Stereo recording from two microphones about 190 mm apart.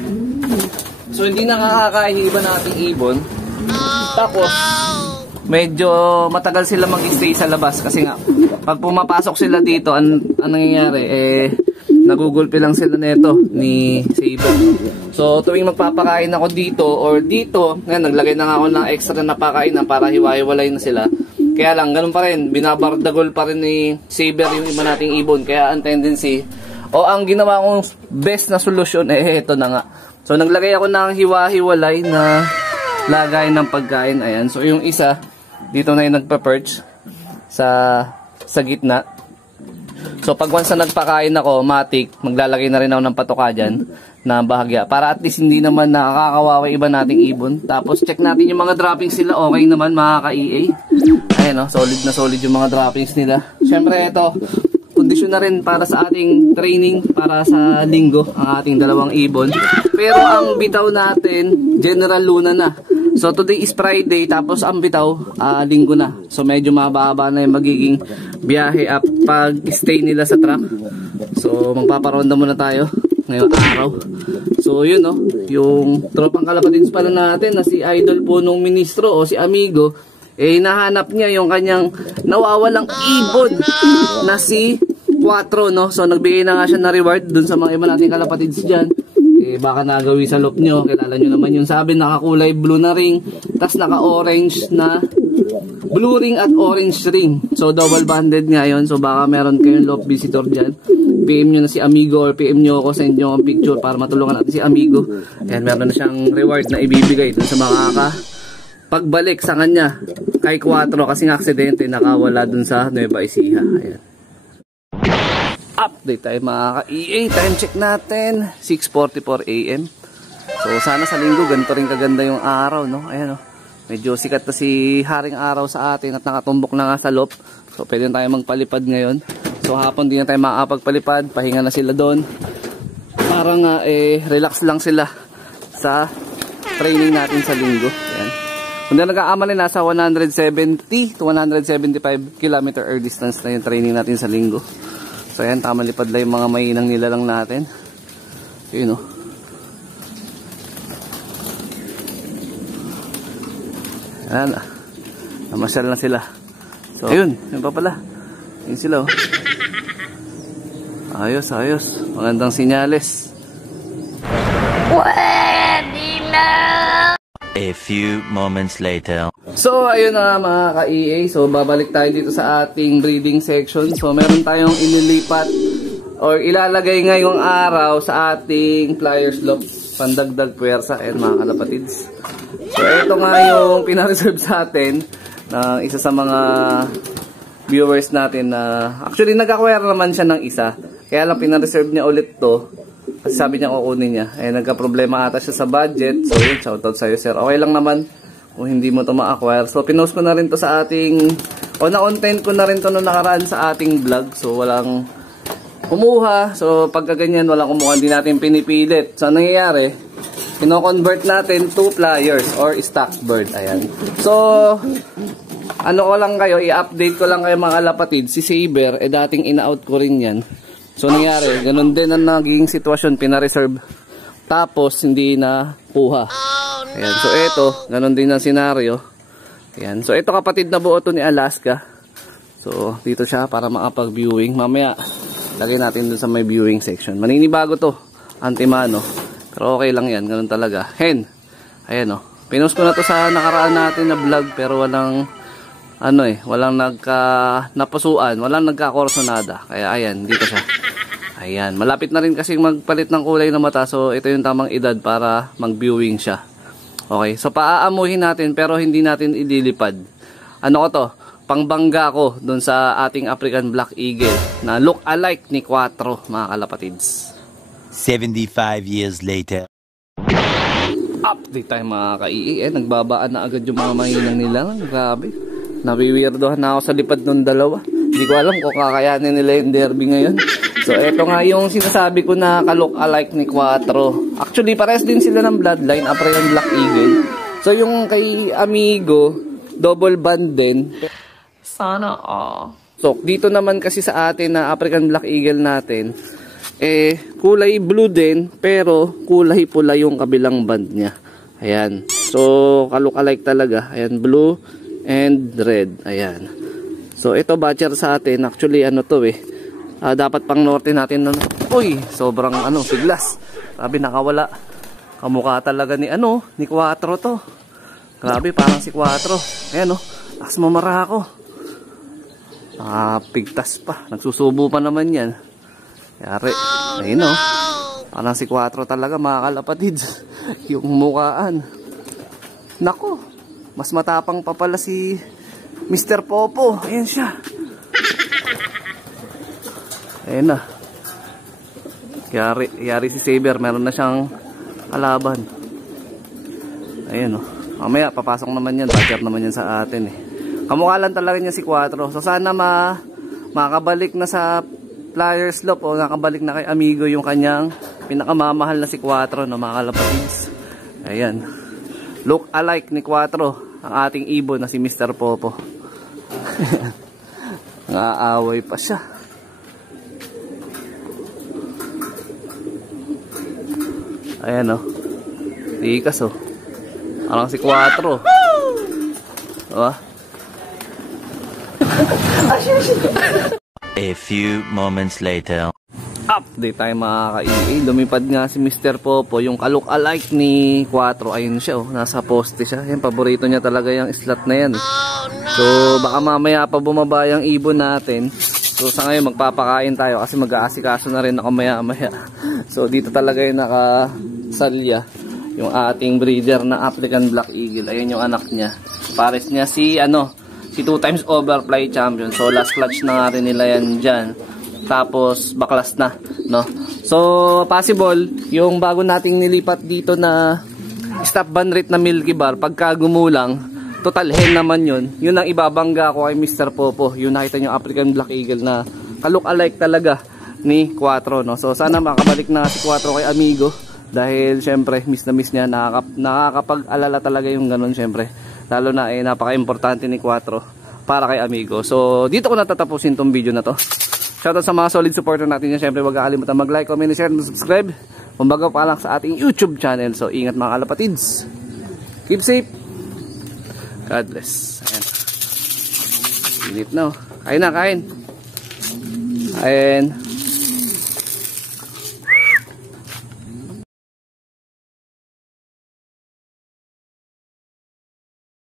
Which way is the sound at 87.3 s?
15° left (ahead or behind).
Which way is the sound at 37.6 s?
15° left (ahead or behind).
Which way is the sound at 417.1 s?
10° right (ahead or behind).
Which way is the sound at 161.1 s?
10° right (ahead or behind).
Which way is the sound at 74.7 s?
35° right (ahead or behind).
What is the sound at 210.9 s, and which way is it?
Speech, 15° right (ahead or behind).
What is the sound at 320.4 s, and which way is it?
Speech, 15° right (ahead or behind).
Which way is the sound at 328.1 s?
10° right (ahead or behind).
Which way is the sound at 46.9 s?
5° left (ahead or behind).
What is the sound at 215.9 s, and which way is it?
A man's voice, 5° left (ahead or behind).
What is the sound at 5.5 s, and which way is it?
Speech, 5° right (ahead or behind).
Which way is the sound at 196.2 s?
Centre (ahead or behind).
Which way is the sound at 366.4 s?
20° right (ahead or behind).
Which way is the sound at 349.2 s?
15° right (ahead or behind).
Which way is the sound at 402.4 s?
15° left (ahead or behind).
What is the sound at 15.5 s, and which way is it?
Speech, 10° right (ahead or behind).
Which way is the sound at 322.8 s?
15° right (ahead or behind).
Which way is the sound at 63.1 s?
5° right (ahead or behind).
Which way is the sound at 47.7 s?
25° left (ahead or behind).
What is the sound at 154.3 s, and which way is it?
Speech, 15° right (ahead or behind).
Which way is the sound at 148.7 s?
20° right (ahead or behind).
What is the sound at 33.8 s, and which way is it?
Speech, 15° left (ahead or behind).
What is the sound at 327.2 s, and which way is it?
Sheep, centre (ahead or behind).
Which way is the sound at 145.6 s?
15° right (ahead or behind).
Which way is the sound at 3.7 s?
Centre (ahead or behind).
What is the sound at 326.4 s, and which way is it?
Speech, centre (ahead or behind).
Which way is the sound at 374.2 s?
Centre (ahead or behind).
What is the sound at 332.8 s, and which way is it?
Speech, 20° right (ahead or behind).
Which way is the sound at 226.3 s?
Centre (ahead or behind).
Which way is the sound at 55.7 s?
25° left (ahead or behind).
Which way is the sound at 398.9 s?
Centre (ahead or behind).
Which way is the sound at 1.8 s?
10° left (ahead or behind).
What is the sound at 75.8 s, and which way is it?
Speech, 20° left (ahead or behind).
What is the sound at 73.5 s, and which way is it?
Speech, centre (ahead or behind).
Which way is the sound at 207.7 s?
Centre (ahead or behind).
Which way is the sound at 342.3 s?
10° right (ahead or behind).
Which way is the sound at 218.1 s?
35° left (ahead or behind).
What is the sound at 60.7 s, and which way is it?
Speech, 20° left (ahead or behind).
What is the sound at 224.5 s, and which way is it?
Speech, 20° left (ahead or behind).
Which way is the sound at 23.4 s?
Centre (ahead or behind).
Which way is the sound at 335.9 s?
15° right (ahead or behind).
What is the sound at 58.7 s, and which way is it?
Speech, 20° left (ahead or behind).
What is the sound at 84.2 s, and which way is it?
Speech, 15° right (ahead or behind).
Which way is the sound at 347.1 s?
10° right (ahead or behind).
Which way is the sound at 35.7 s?
10° left (ahead or behind).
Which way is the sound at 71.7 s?
20° right (ahead or behind).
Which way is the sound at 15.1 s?
20° right (ahead or behind).